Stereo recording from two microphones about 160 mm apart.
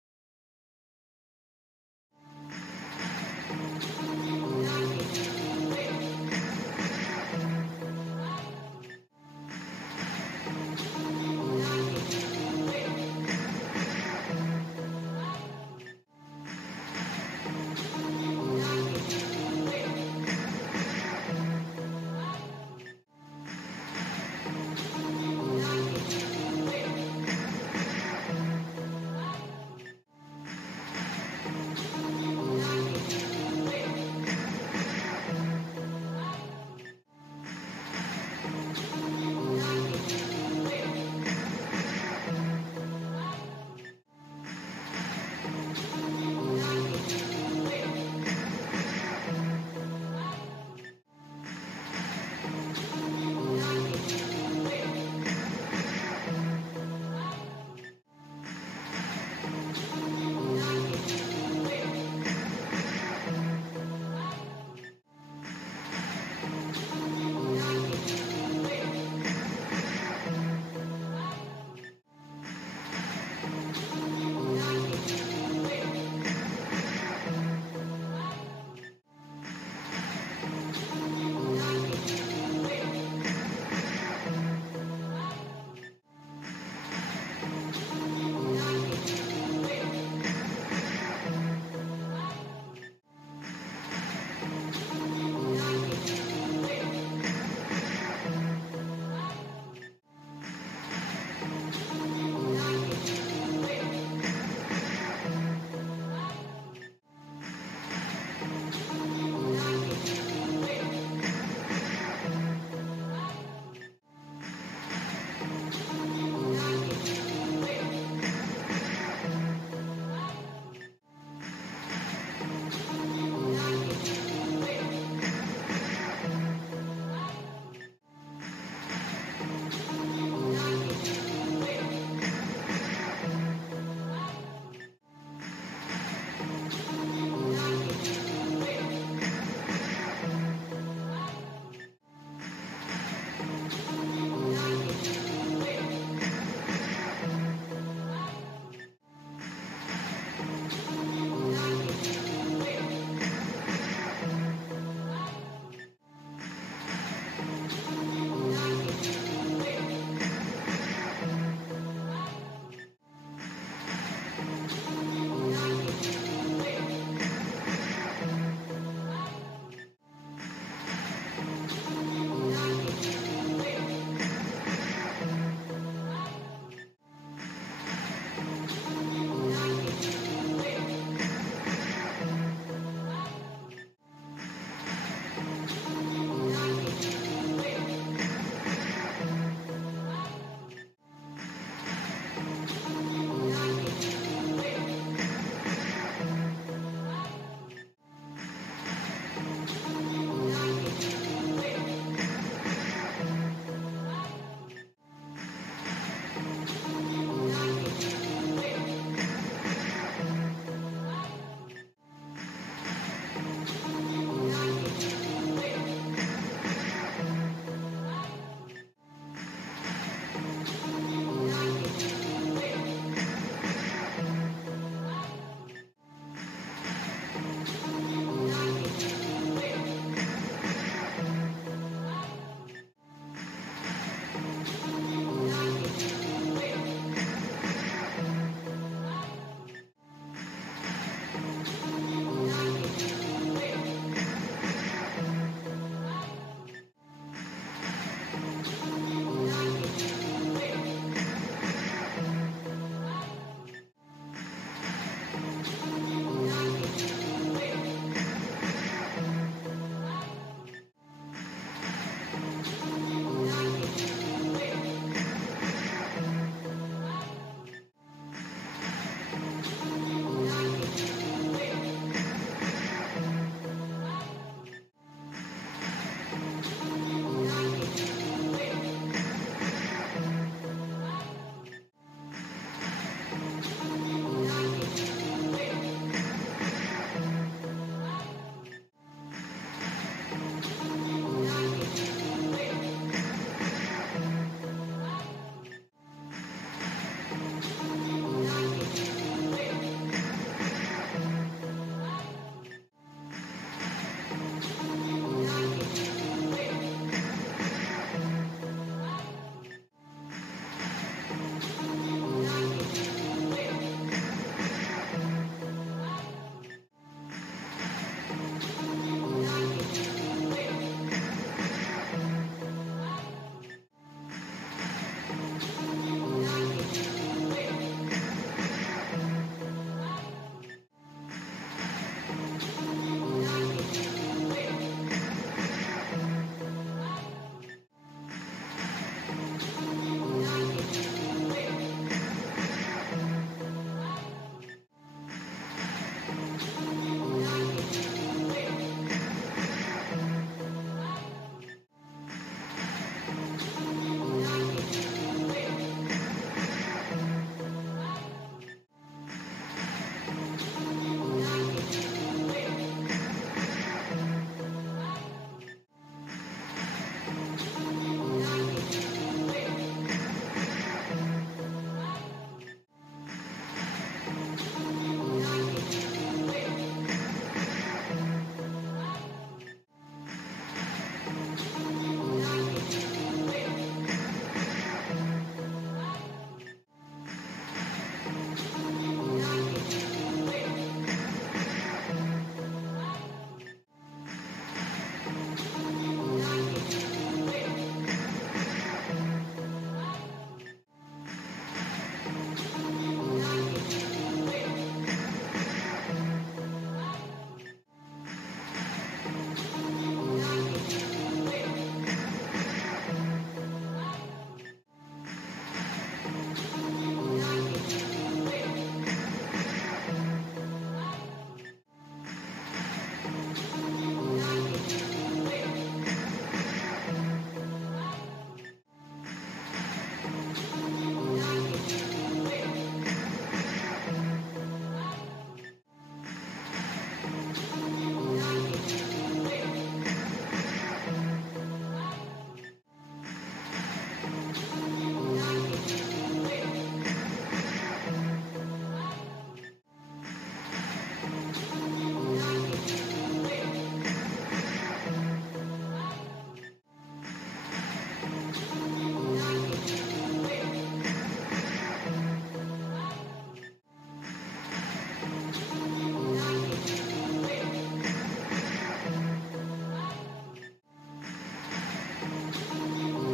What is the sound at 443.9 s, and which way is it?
Music, centre (ahead or behind).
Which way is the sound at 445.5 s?
Centre (ahead or behind).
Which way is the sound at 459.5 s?
Centre (ahead or behind).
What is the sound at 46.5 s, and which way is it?
Music, 20° right (ahead or behind).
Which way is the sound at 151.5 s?
20° right (ahead or behind).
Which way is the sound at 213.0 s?
Centre (ahead or behind).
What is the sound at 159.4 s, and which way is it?
Music, 20° left (ahead or behind).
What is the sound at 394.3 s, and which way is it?
Music, centre (ahead or behind).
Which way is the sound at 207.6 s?
Centre (ahead or behind).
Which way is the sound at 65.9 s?
Centre (ahead or behind).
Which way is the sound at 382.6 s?
Centre (ahead or behind).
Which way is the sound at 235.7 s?
Centre (ahead or behind).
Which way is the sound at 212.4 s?
Centre (ahead or behind).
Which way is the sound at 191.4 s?
Centre (ahead or behind).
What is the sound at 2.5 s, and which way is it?
Music, centre (ahead or behind).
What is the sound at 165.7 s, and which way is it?
Music, centre (ahead or behind).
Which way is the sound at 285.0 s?
Centre (ahead or behind).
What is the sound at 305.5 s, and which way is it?
Music, centre (ahead or behind).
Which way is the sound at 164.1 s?
Centre (ahead or behind).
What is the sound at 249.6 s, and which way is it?
Music, centre (ahead or behind).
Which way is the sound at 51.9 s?
Centre (ahead or behind).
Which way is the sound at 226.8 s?
Centre (ahead or behind).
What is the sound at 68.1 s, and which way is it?
Music, centre (ahead or behind).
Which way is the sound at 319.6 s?
Centre (ahead or behind).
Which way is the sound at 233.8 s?
Centre (ahead or behind).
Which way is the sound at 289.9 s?
Centre (ahead or behind).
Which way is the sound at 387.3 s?
Centre (ahead or behind).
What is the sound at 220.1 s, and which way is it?
Music, centre (ahead or behind).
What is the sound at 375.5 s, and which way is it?
Music, centre (ahead or behind).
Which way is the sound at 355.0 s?
Centre (ahead or behind).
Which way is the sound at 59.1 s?
Centre (ahead or behind).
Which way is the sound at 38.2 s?
Centre (ahead or behind).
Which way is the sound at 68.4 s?
20° left (ahead or behind).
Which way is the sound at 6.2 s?
Centre (ahead or behind).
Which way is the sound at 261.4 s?
Centre (ahead or behind).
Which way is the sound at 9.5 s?
Centre (ahead or behind).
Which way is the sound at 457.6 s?
Centre (ahead or behind).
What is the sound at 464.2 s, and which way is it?
Music, centre (ahead or behind).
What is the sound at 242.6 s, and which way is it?
Music, centre (ahead or behind).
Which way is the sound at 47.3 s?
Centre (ahead or behind).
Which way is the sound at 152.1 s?
Centre (ahead or behind).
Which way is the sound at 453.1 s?
Centre (ahead or behind).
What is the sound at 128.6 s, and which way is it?
Music, centre (ahead or behind).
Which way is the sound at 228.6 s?
Centre (ahead or behind).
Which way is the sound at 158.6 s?
Centre (ahead or behind).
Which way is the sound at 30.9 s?
Centre (ahead or behind).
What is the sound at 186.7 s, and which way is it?
Music, centre (ahead or behind).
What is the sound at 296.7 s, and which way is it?
Music, centre (ahead or behind).